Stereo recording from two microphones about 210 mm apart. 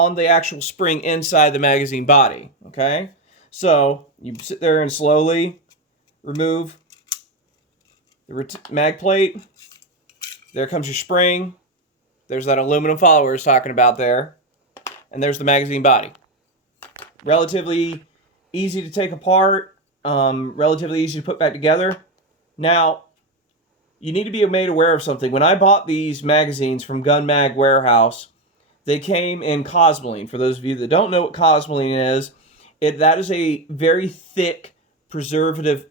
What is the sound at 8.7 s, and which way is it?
Speech, 30° left (ahead or behind).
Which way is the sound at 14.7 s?
15° left (ahead or behind).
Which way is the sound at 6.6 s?
25° left (ahead or behind).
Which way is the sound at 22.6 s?
30° left (ahead or behind).